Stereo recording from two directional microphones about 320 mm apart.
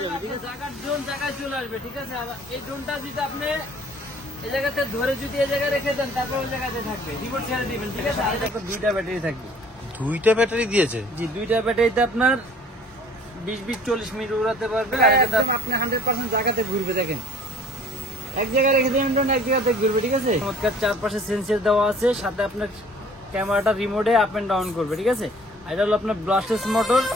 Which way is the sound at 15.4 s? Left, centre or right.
Right.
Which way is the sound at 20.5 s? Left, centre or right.
Centre.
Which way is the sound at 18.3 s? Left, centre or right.
Right.